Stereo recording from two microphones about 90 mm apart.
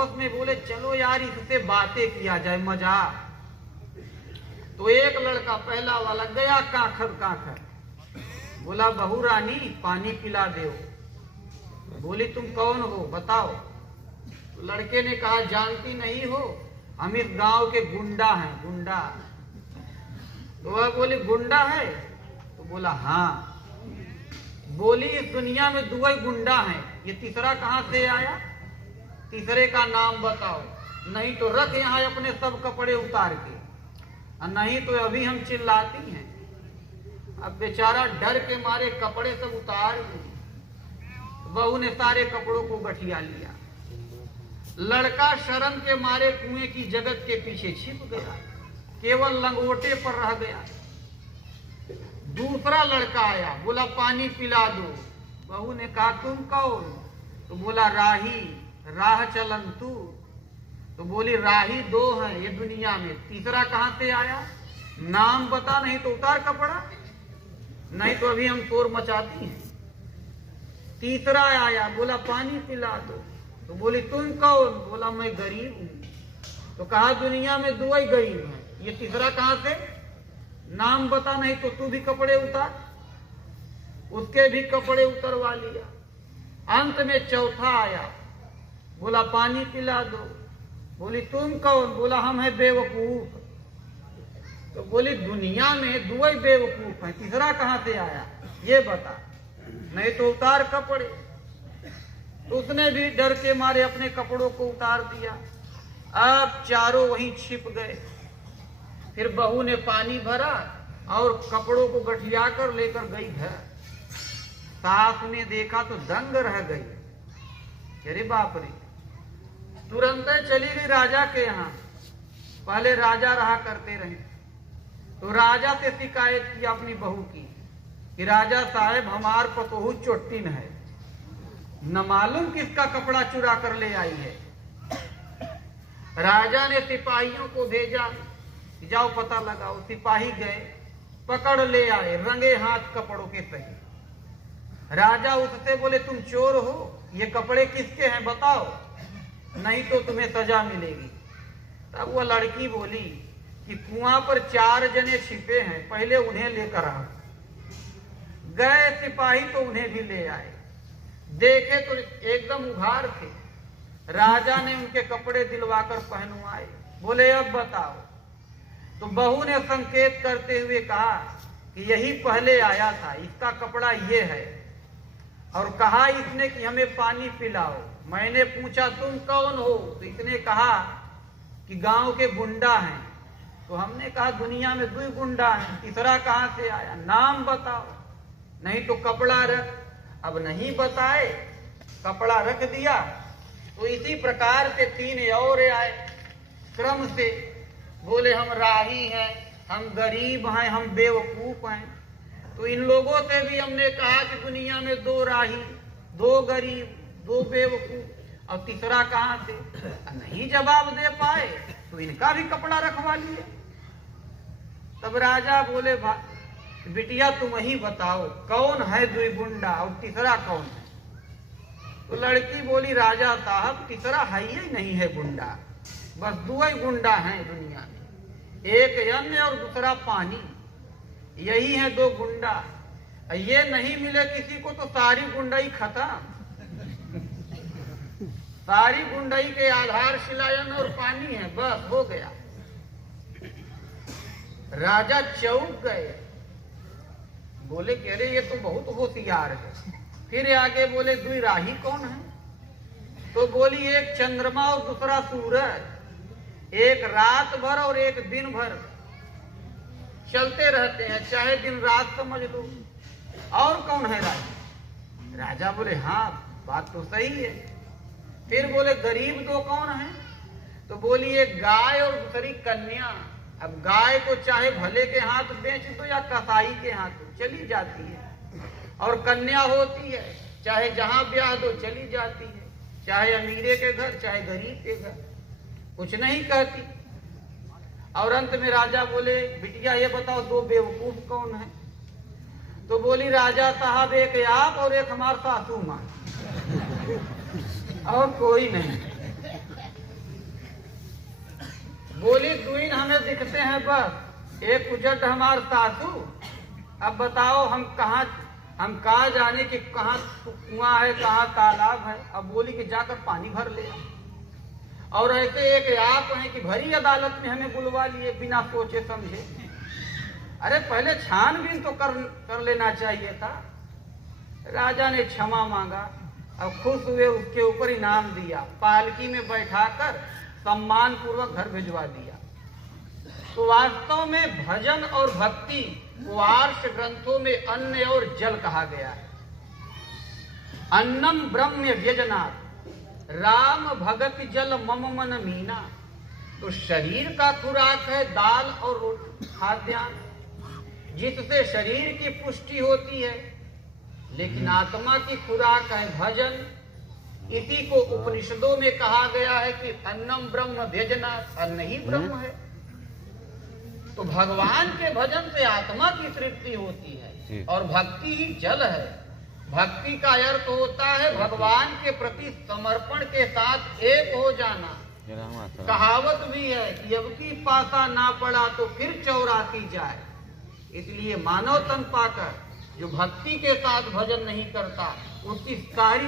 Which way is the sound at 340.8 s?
50° right (ahead or behind).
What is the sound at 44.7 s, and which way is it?
A man's voice, 40° right (ahead or behind).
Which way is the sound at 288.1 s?
45° right (ahead or behind).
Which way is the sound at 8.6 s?
40° right (ahead or behind).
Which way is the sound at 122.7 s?
35° right (ahead or behind).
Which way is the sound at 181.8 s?
35° right (ahead or behind).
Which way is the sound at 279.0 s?
35° right (ahead or behind).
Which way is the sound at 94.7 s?
40° right (ahead or behind).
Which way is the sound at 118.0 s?
35° right (ahead or behind).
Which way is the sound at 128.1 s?
40° right (ahead or behind).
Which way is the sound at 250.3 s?
50° right (ahead or behind).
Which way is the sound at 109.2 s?
25° right (ahead or behind).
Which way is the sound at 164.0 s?
40° right (ahead or behind).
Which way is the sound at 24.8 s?
40° right (ahead or behind).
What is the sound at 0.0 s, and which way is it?
A man's voice, 40° right (ahead or behind).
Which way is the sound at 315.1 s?
45° right (ahead or behind).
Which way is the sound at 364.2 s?
45° right (ahead or behind).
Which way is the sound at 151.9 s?
30° right (ahead or behind).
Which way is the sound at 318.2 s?
45° right (ahead or behind).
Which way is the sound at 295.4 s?
45° right (ahead or behind).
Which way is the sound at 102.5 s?
35° right (ahead or behind).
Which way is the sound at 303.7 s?
45° right (ahead or behind).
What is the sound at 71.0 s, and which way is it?
A man's voice, 35° right (ahead or behind).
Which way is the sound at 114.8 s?
35° right (ahead or behind).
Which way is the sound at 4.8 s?
40° right (ahead or behind).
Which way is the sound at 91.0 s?
40° right (ahead or behind).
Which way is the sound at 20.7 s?
40° right (ahead or behind).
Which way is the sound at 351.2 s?
40° right (ahead or behind).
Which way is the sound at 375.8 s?
55° right (ahead or behind).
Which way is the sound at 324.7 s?
45° right (ahead or behind).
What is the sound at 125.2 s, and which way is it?
A man's voice, 45° right (ahead or behind).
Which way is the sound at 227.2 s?
40° right (ahead or behind).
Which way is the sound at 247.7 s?
35° right (ahead or behind).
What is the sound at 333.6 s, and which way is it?
A man's voice, 55° right (ahead or behind).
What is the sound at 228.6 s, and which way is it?
A man's voice, 40° right (ahead or behind).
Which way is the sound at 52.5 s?
25° right (ahead or behind).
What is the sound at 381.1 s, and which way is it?
A man's voice, 40° right (ahead or behind).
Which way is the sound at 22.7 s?
40° right (ahead or behind).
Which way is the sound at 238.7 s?
40° right (ahead or behind).